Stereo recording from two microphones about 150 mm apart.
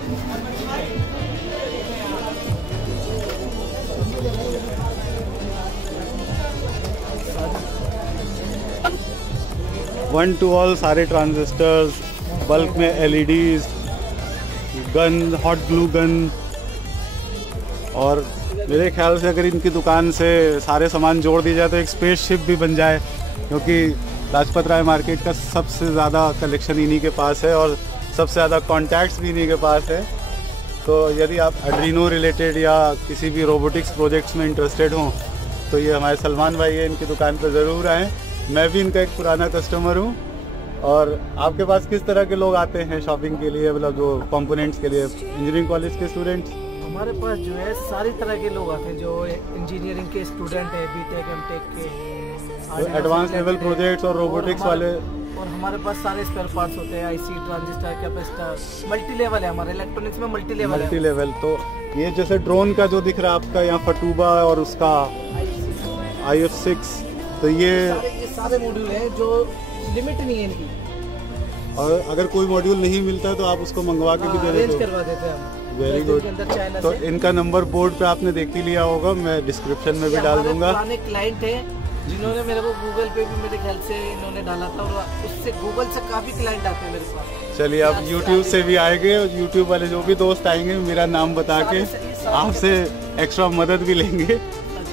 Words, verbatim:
One two all सारे transistors, bulk में LEDs, gun, hot glue gun, और मेरे ख्याल से अगर इनकी दुकान से सारे सामान जोड़ दिया जाए तो एक स्पेसशिप भी बन जाए, क्योंकि लाजपत राय मार्केट का सबसे ज़्यादा कलेक्शन इन्हीं के पास है और सबसे ज़्यादा कॉन्टैक्ट्स भी इन्हीं के पास है। तो यदि आप आर्डिनो रिलेटेड या किसी भी रोबोटिक्स प्रोजेक्ट्स में इंटरेस्टेड हों तो ये हमारे सलमान भाई है, इनकी दुकान पर ज़रूर आएँ। मैं भी इनका एक पुराना कस्टमर हूँ। और आपके पास किस तरह के लोग आते हैं शॉपिंग के लिए, मतलब जो कंपोनेंट्स के लिए? इंजीनियरिंग कॉलेज के स्टूडेंट्स? हमारे पास जो है सारी तरह के लोग आते हैं, जो इंजीनियरिंग के स्टूडेंट है, बीटेक, एमटेक के, एडवांस लेवल प्रोजेक्ट्स और रोबोटिक्स वाले। और हमारे पास सारे स्पेयर पार्ट्स होते हैं, IC, transistor, capacitor, multi level है हमारे इलेक्ट्रॉनिक्स में, मल्टी लेवल मल्टी लेवल। तो ये जैसे ड्रोन का जो दिख रहा है आपका यहाँ फटूबा और उसका आई एफ सिक्स, तो ये सारे मॉड्यूल हैं जो लिमिट नहीं है इनकी, और अगर कोई मॉड्यूल नहीं मिलता है तो आप उसको मंगवा के भी दे देते हो? करवा देते हैं हम। Very good. तो इनका नंबर बोर्ड पे आपने देख ही लिया होगा, मैं डिस्क्रिप्शन में भी डाल दूंगा। पुराने क्लाइंट हैं जिन्होंने मेरे को गूगल पे भी मेरे ख्याल से इन्होंने डाला था, और उससे गूगल से काफी क्लाइंट आते हैं मेरे पास। चलिए आप यूट्यूब से भी आएंगे, और यूट्यूब वाले जो भी दोस्त आएंगे मेरा नाम बता के आपसे एक्स्ट्रा मदद भी लेंगे।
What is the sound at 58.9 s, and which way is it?
Speech, 15° left (ahead or behind).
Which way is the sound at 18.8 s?
20° right (ahead or behind).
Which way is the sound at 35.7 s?
10° right (ahead or behind).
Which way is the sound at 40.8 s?
5° right (ahead or behind).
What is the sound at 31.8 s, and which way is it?
A man's voice, 5° right (ahead or behind).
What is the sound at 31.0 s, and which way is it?
Speech, 20° right (ahead or behind).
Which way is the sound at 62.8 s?
30° right (ahead or behind).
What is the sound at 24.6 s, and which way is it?
A man's voice, 5° left (ahead or behind).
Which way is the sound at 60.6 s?
Centre (ahead or behind).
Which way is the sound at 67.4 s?
Centre (ahead or behind).